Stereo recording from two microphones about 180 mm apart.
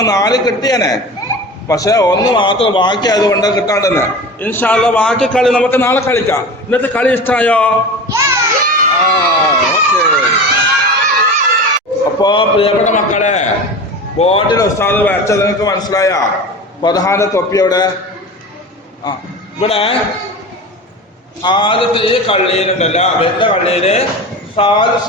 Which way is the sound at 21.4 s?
25° left (ahead or behind).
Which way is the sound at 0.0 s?
20° left (ahead or behind).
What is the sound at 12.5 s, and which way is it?
A man's voice, 35° left (ahead or behind).